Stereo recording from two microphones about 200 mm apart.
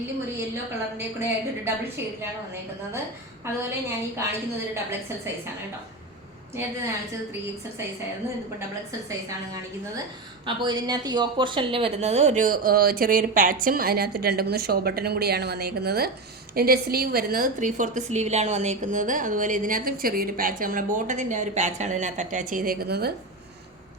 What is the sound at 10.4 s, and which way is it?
A woman's voice, 20° right (ahead or behind).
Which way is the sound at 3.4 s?
15° right (ahead or behind).